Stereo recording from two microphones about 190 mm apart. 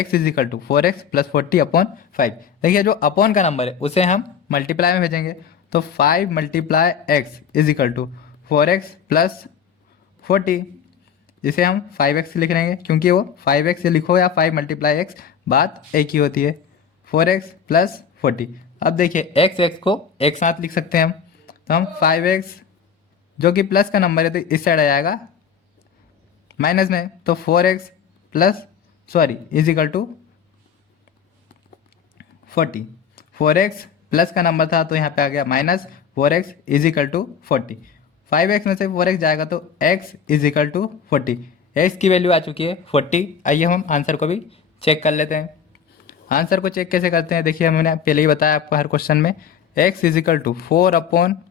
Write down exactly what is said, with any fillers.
X is equal to four x plus forty upon five. देखिए जो upon का number है उसे हम मल्टीप्लाई में भेजेंगे, तो five multiply x is equal to four x plus forty, जिसे हम फाइव एक्स लिख लेंगे क्योंकि वो फाइव एक्स से लिखो या फाइव मल्टीप्लाई एक्स बात एक ही होती है, फोर एक्स प्लस फोर्टी। अब देखिए एक्स एक्स को एक साथ लिख सकते हैं हम, तो हम फाइव एक्स जो कि प्लस का नंबर है तो इस साइड आ जाएगा माइनस में, तो four x plus sorry is equal to forty. Four x plus का नंबर था तो यहाँ पे आ गया minus four x is equal to forty. Five x में से फोर एक्स जाएगा तो x is equal to forty. X की वैल्यू आ चुकी है फोर्टी। आइए हम आंसर को भी चेक कर लेते हैं। आंसर को चेक कैसे करते हैं, देखिए हमने पहले ही बताया आपको हर क्वेश्चन में x is equal to four upon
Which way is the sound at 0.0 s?
50° left (ahead or behind).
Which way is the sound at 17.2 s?
50° left (ahead or behind).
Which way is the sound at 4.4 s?
50° left (ahead or behind).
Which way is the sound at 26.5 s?
50° left (ahead or behind).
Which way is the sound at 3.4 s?
35° left (ahead or behind).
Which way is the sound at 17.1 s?
55° left (ahead or behind).